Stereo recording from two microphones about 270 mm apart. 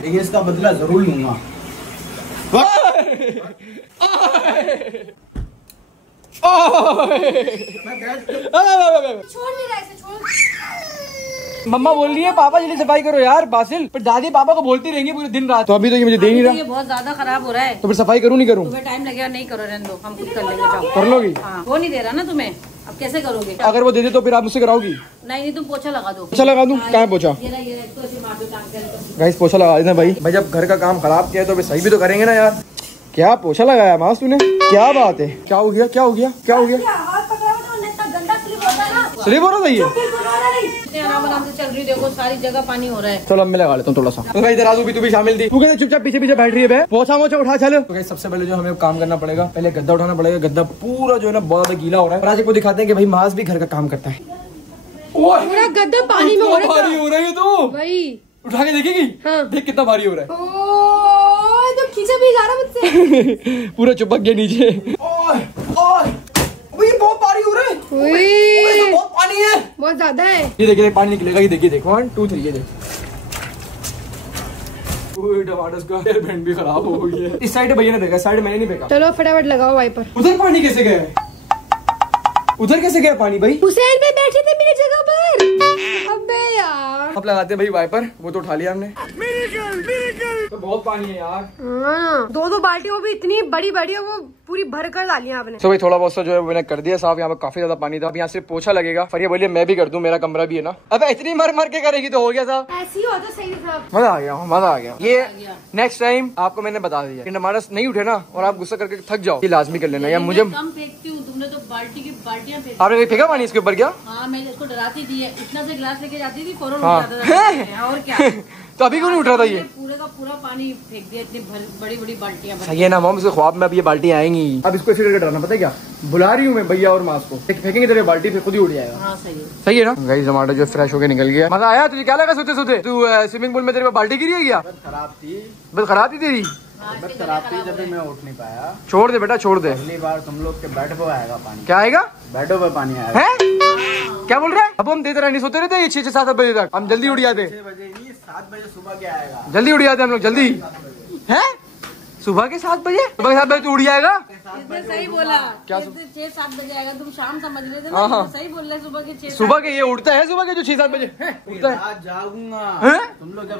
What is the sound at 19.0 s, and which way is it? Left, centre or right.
A child's voice, centre.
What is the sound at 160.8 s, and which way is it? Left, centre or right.
A man's voice, left.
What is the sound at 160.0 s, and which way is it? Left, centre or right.
Speech, centre.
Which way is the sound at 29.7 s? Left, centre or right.
Centre.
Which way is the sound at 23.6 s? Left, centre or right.
Centre.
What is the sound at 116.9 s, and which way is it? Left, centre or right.
A man's voice, centre.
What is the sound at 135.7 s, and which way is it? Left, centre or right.
A man's voice, centre.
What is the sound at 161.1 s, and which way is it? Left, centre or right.
Speech, centre.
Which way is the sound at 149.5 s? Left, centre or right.
Centre.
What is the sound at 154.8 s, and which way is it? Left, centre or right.
Speech, left.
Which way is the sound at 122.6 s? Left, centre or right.
Centre.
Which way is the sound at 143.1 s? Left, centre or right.
Centre.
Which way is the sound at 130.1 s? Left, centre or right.
Centre.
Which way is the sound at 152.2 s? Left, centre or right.
Centre.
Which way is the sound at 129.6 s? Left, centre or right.
Centre.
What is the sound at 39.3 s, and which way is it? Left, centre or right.
Speech, right.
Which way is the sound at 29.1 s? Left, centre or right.
Centre.